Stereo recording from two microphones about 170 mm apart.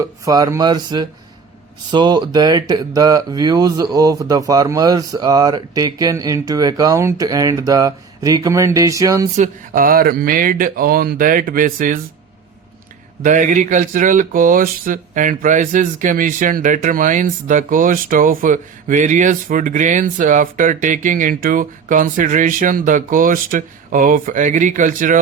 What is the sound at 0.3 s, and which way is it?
Speech, 20° right (ahead or behind).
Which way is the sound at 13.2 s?
50° right (ahead or behind).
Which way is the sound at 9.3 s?
50° right (ahead or behind).